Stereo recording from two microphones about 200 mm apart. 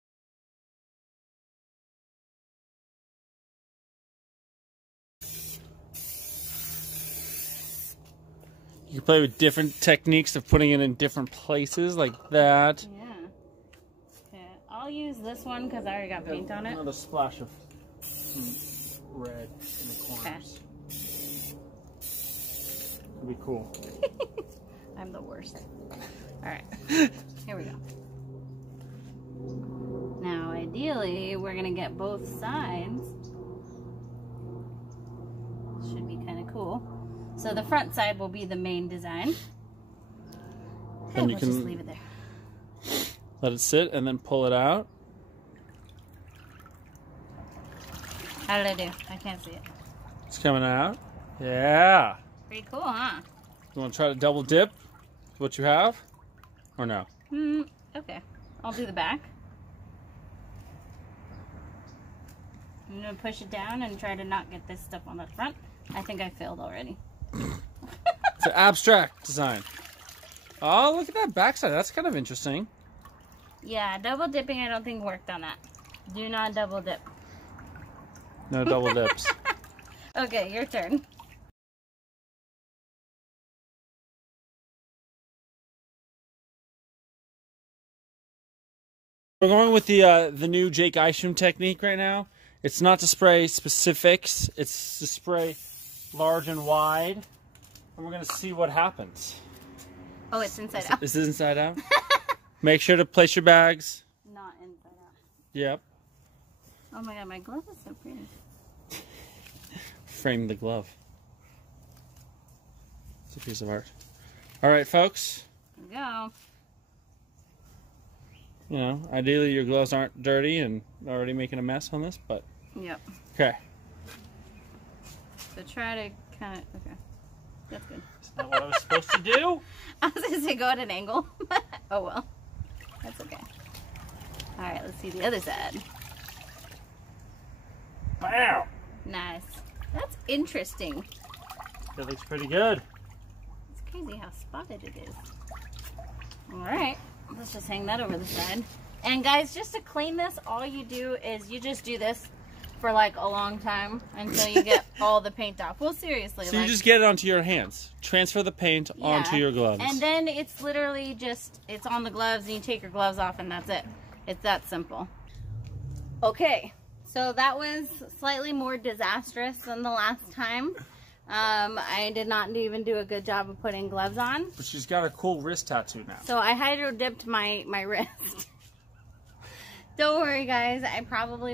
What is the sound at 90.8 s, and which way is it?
Speech, 25° right (ahead or behind).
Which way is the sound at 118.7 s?
45° right (ahead or behind).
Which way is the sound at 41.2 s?
25° right (ahead or behind).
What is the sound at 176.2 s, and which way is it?
A woman's voice, 10° left (ahead or behind).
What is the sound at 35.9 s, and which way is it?
Music, centre (ahead or behind).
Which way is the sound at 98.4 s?
25° right (ahead or behind).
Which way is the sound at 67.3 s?
20° right (ahead or behind).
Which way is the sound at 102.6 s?
35° right (ahead or behind).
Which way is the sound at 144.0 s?
5° left (ahead or behind).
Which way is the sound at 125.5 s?
Centre (ahead or behind).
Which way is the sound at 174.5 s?
20° right (ahead or behind).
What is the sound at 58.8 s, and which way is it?
Speech, centre (ahead or behind).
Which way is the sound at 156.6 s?
45° right (ahead or behind).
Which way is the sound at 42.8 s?
20° right (ahead or behind).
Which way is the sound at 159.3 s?
40° right (ahead or behind).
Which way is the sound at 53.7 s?
25° right (ahead or behind).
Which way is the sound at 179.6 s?
5° left (ahead or behind).